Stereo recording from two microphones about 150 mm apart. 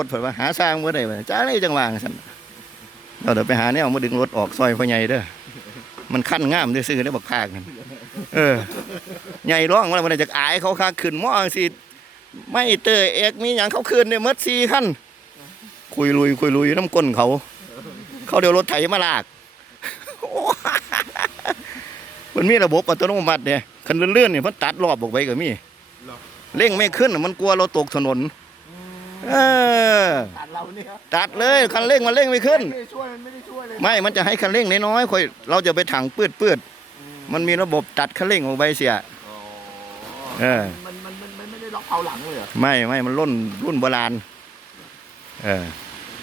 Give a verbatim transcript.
เผยว่าหาสร้างเมื่อใดจ้าได้จังหวะสันเราเดี๋ยวไปหาเนี่ยเอามาดึงรถออกซอยพ่อใหญ่เด้อมันขั้นง่ามด้วยซื้อได้บักพากกันเออใหญ่ร้องว่ามันจะอายเขาคักขึ้นมอสิไม่เตยเอกมีอย่างเขาขึ้นเนี่ยมัดสี่ขั้นคุยลุยคุยลุยน้ำก้นเขาเขาเดี๋ยวรถไถมาลากมันมีระบบอัตโนมัติเนี่ยคันเลื่อนๆเนี่ยมันตัดรอบออกไปกับมีเร่งไม่ขึ้นมันกลัวเราตกถนนเออตัดเราเนี่ยตัดเลยคันเร่งมันเร่งไม่ขึ้นไม่มันจะให้คันเร่งน้อยๆค่อยเราจะไปถังปืดปืดมันมีระบบตัดคันเร่งออกไปเสียเออมันมันมันไม่ได้ล็อกเอาหลังเลยไม่ไม่มันรุ่นรุ่นโบราณเออ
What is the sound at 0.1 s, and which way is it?
Speech, 20° left (ahead or behind).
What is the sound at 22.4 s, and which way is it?
Speech, 25° left (ahead or behind).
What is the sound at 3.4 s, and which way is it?
Speech, 20° left (ahead or behind).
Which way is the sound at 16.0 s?
10° left (ahead or behind).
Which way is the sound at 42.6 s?
15° left (ahead or behind).